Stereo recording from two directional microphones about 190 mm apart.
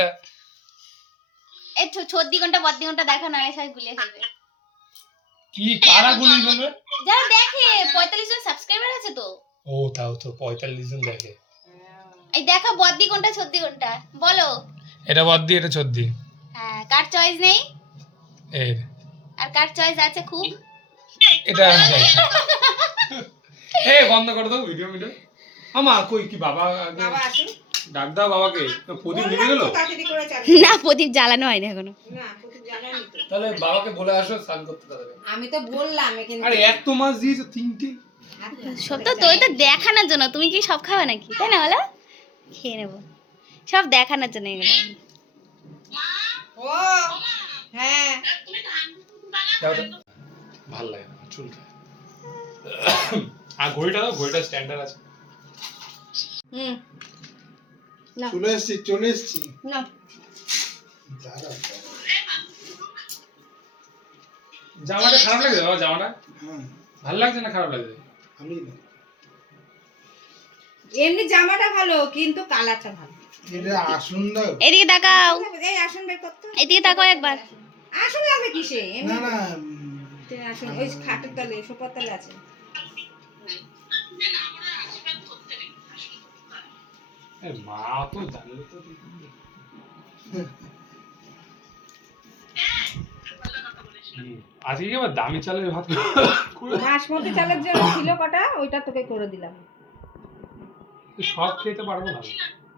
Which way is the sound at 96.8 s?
40° left (ahead or behind).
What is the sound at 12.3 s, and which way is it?
A woman's voice, 10° left (ahead or behind).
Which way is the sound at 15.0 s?
30° right (ahead or behind).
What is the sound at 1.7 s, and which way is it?
A woman's voice, 15° left (ahead or behind).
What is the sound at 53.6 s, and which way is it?
Speech, centre (ahead or behind).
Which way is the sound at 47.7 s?
25° right (ahead or behind).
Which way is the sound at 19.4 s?
15° left (ahead or behind).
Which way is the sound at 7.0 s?
10° left (ahead or behind).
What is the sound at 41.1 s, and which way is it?
Speech, 5° right (ahead or behind).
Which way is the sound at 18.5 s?
35° right (ahead or behind).